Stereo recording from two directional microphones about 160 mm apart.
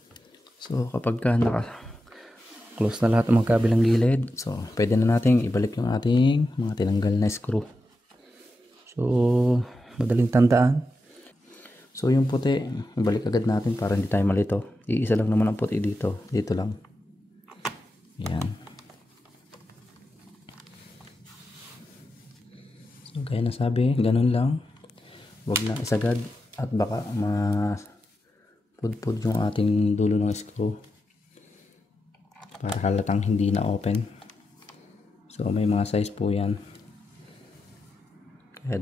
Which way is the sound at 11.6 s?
20° left (ahead or behind).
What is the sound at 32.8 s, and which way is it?
Speech, 50° left (ahead or behind).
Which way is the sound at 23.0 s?
35° left (ahead or behind).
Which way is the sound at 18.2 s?
30° left (ahead or behind).